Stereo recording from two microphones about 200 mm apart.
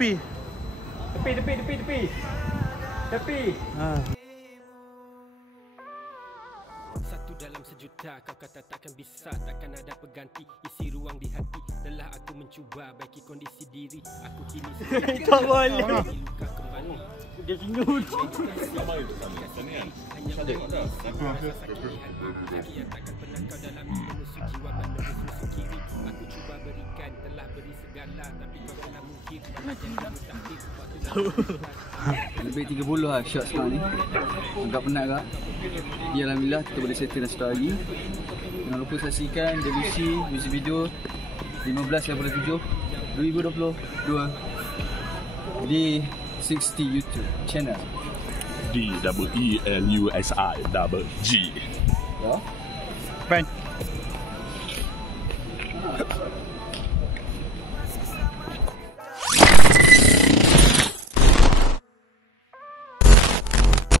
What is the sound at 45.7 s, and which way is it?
Speech, 5° right (ahead or behind).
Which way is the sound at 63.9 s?
Centre (ahead or behind).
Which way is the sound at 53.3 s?
Centre (ahead or behind).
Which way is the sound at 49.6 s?
15° left (ahead or behind).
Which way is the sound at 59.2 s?
Centre (ahead or behind).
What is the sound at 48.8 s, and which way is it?
Speech, centre (ahead or behind).